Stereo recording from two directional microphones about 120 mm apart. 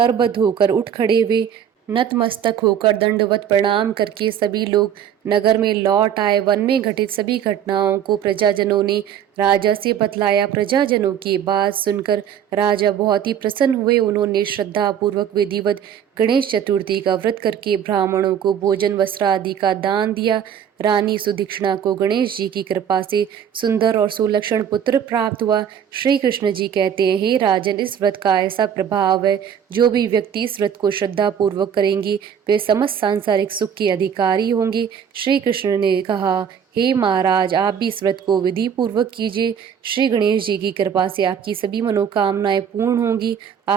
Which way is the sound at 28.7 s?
30° right (ahead or behind).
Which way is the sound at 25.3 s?
40° right (ahead or behind).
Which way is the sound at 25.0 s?
25° right (ahead or behind).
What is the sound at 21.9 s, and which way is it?
A woman's voice, 40° right (ahead or behind).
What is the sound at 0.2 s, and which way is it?
A woman's voice, 45° right (ahead or behind).